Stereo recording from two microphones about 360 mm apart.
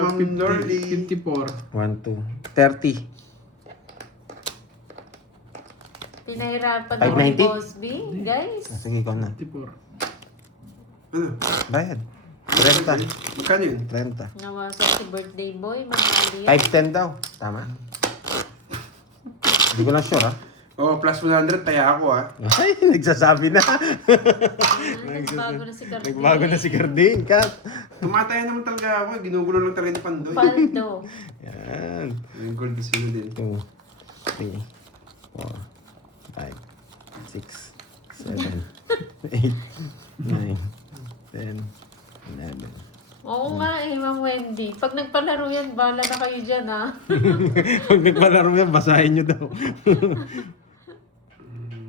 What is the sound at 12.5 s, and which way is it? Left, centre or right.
A woman's voice, centre.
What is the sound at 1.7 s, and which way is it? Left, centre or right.
Speech, left.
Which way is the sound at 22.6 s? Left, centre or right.
Centre.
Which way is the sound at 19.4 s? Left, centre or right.
Centre.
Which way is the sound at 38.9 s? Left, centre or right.
Centre.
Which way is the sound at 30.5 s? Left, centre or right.
Centre.